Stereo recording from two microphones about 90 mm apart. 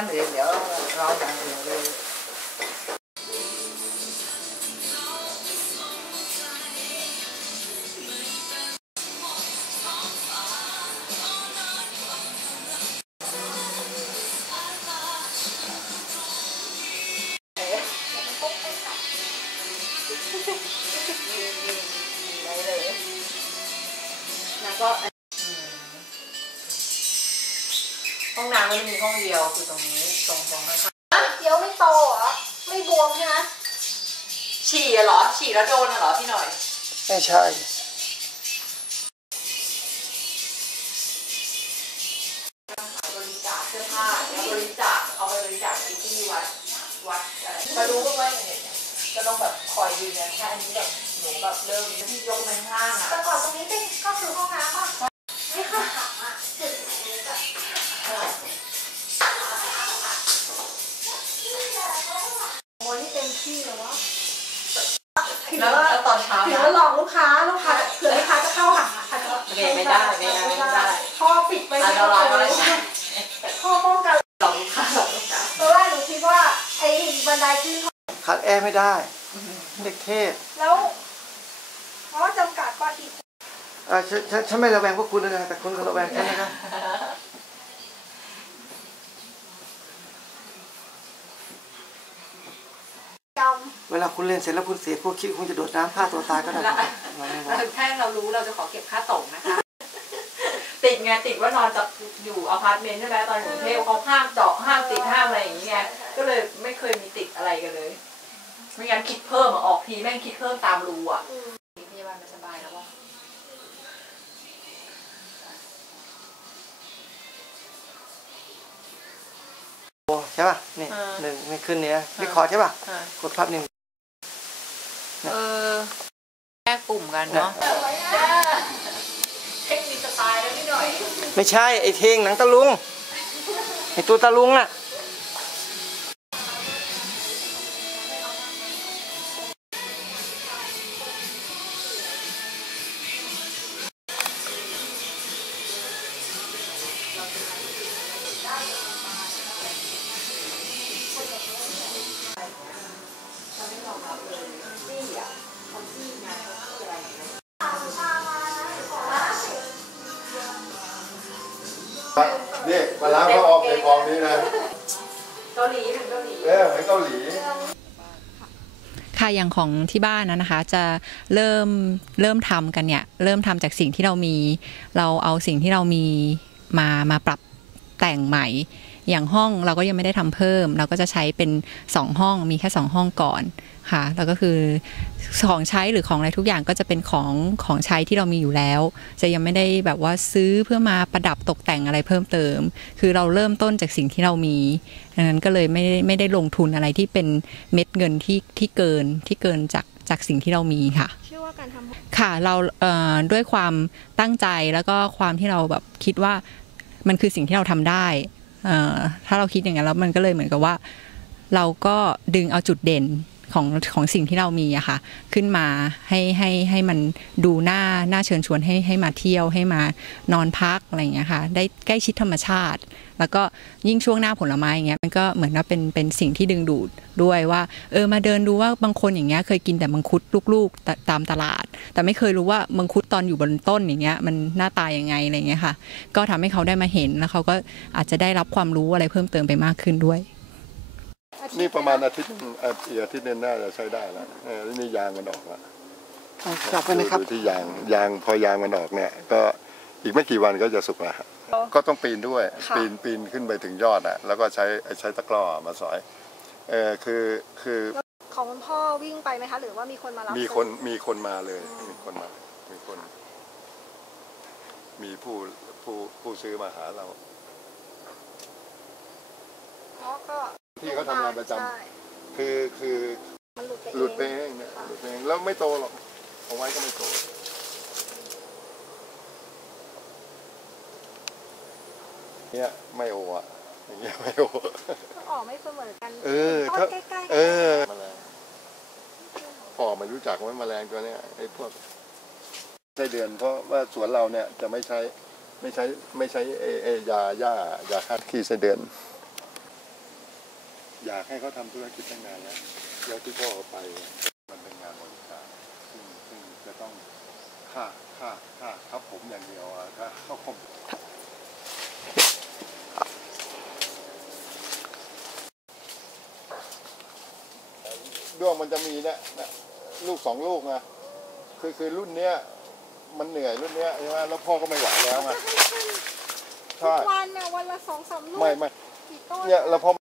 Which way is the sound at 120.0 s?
5° right (ahead or behind).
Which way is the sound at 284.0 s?
15° right (ahead or behind).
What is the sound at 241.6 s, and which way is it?
Speech, 5° right (ahead or behind).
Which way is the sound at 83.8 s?
5° right (ahead or behind).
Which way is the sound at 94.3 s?
Centre (ahead or behind).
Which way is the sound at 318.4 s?
Centre (ahead or behind).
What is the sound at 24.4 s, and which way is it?
Music, centre (ahead or behind).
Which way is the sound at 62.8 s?
5° right (ahead or behind).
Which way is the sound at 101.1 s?
10° right (ahead or behind).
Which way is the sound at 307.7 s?
5° left (ahead or behind).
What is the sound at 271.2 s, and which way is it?
Speech, 10° left (ahead or behind).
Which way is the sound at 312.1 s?
Centre (ahead or behind).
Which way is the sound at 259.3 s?
20° right (ahead or behind).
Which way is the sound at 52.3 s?
5° left (ahead or behind).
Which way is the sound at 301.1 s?
Centre (ahead or behind).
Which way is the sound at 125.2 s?
5° right (ahead or behind).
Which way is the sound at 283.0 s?
15° right (ahead or behind).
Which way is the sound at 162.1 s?
5° right (ahead or behind).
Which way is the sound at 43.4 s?
5° right (ahead or behind).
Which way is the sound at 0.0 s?
10° right (ahead or behind).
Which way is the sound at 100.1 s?
5° right (ahead or behind).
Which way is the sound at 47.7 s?
Centre (ahead or behind).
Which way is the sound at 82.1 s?
5° right (ahead or behind).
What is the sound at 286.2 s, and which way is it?
Speech, 15° right (ahead or behind).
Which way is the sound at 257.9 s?
20° right (ahead or behind).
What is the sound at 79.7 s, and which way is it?
Speech, 5° right (ahead or behind).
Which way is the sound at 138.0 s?
5° right (ahead or behind).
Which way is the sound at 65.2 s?
5° right (ahead or behind).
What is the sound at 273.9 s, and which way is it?
Speech, 5° right (ahead or behind).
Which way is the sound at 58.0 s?
Centre (ahead or behind).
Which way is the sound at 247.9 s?
25° right (ahead or behind).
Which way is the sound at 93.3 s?
10° right (ahead or behind).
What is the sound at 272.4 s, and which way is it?
Speech, 5° right (ahead or behind).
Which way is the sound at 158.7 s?
5° right (ahead or behind).